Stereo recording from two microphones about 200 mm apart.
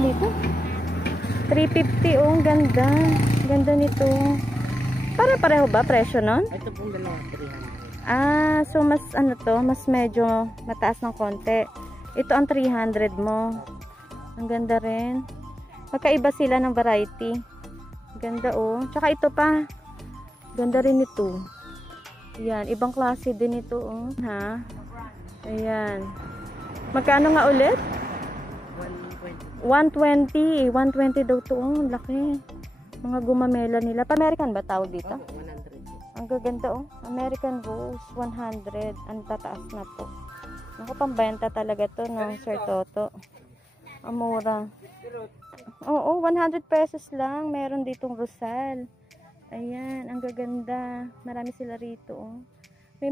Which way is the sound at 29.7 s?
5° left (ahead or behind).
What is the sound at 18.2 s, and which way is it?
Speech, centre (ahead or behind).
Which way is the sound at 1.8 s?
5° left (ahead or behind).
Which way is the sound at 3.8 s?
25° left (ahead or behind).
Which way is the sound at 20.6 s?
15° left (ahead or behind).